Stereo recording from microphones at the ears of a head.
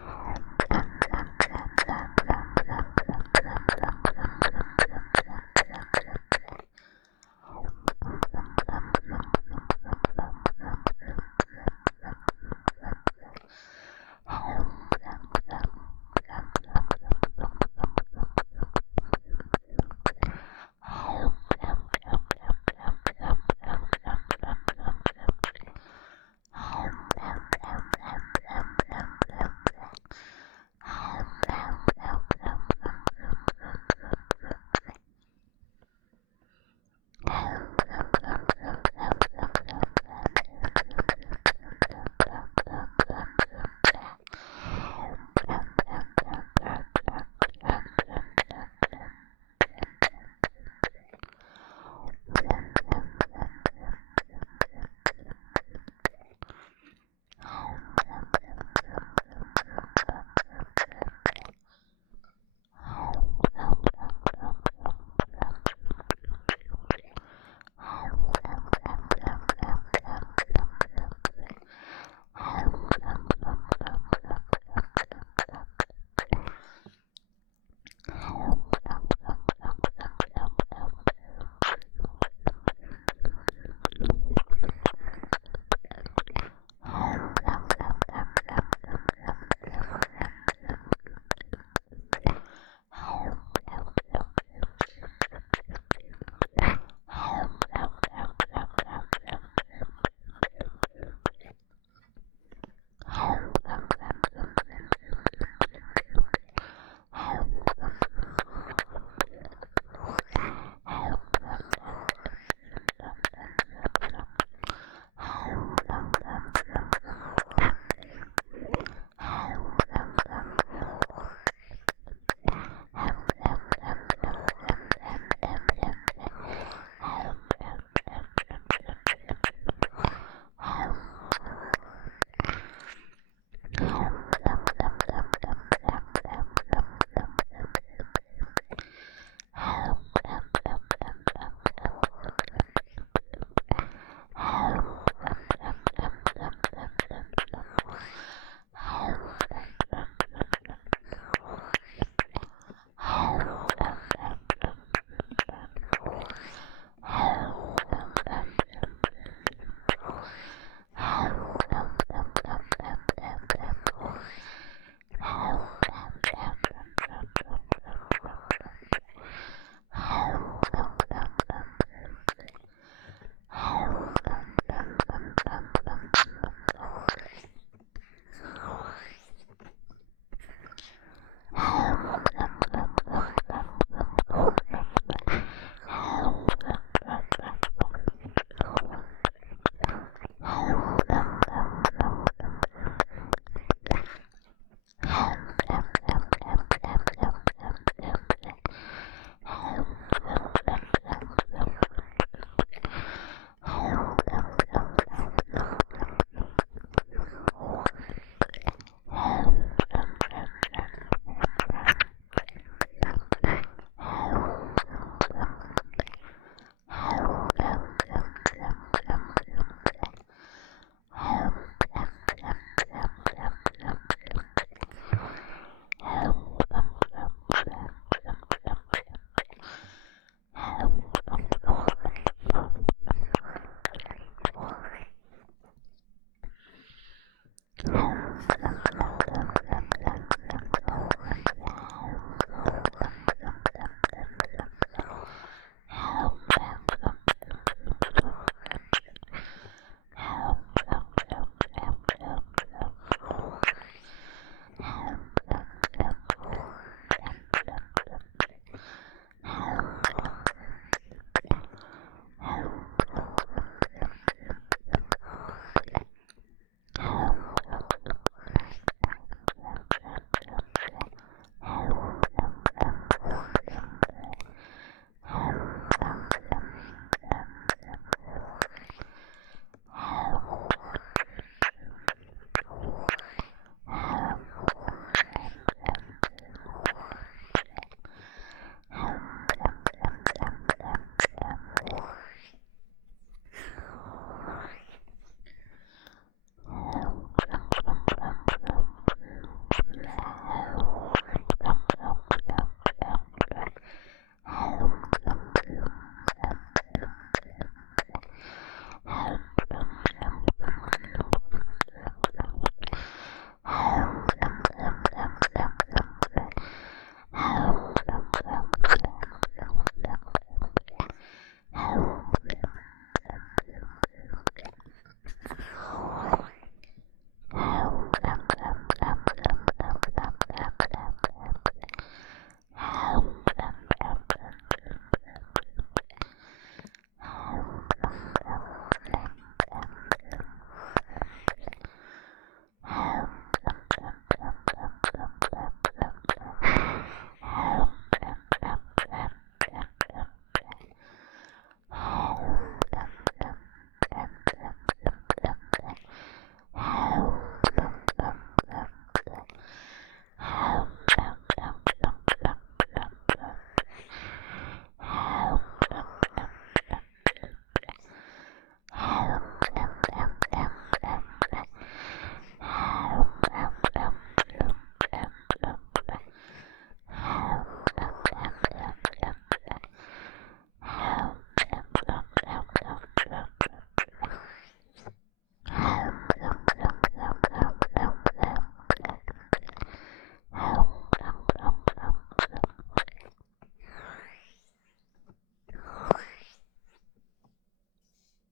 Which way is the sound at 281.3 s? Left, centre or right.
Right.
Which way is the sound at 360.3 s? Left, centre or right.
Right.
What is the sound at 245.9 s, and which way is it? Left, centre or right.
Whispering, right.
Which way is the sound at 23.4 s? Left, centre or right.
Left.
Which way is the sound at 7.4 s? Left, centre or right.
Left.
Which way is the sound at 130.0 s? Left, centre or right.
Right.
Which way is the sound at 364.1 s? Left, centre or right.
Right.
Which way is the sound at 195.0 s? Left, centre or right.
Left.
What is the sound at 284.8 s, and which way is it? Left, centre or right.
Whispering, right.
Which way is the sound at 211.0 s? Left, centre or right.
Left.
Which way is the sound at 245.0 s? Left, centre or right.
Left.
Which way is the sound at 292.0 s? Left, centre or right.
Left.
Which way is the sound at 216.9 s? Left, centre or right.
Left.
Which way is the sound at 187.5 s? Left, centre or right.
Left.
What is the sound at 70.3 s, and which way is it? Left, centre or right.
Whispering, left.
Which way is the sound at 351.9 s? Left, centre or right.
Right.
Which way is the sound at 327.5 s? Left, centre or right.
Right.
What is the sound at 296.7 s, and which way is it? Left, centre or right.
Whispering, left.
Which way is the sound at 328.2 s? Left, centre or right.
Right.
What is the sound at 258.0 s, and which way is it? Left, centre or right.
Whispering, right.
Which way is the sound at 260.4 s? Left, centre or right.
Right.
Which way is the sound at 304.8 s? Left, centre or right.
Left.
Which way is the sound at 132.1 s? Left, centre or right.
Right.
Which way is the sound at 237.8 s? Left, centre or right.
Right.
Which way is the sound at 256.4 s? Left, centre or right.
Left.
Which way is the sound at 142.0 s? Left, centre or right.
Right.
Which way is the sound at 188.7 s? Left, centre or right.
Left.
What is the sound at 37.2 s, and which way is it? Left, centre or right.
Whispering, right.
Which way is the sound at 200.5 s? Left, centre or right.
Left.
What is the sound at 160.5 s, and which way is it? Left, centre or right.
Sigh, right.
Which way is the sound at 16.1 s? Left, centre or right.
Left.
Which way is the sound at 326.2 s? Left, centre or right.
Right.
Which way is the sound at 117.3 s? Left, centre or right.
Right.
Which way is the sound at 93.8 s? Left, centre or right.
Left.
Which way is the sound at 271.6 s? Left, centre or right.
Right.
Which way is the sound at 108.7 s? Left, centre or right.
Right.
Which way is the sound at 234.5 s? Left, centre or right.
Right.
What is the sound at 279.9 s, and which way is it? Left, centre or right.
Whispering, right.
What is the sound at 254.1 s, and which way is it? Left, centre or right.
Whispering, right.